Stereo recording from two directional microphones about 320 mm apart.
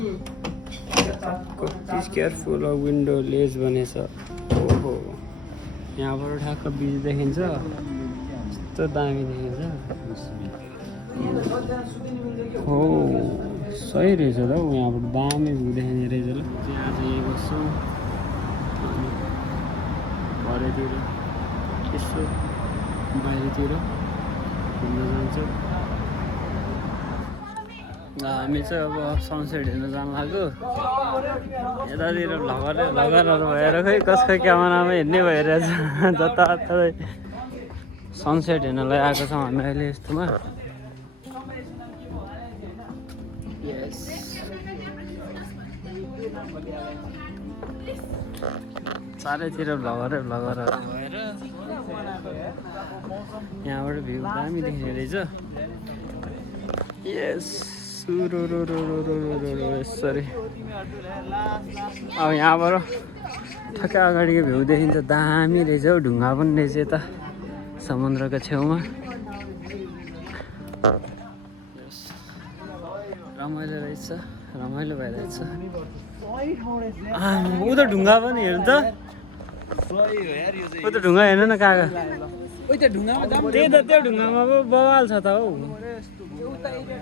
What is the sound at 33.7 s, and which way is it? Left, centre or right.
Speech, centre.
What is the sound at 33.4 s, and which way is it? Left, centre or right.
Speech, centre.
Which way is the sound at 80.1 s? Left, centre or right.
Left.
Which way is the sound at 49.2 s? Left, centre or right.
Centre.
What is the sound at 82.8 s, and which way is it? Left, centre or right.
Speech, left.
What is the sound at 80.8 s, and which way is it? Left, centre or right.
Speech, centre.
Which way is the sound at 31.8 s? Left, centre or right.
Centre.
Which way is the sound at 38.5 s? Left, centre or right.
Centre.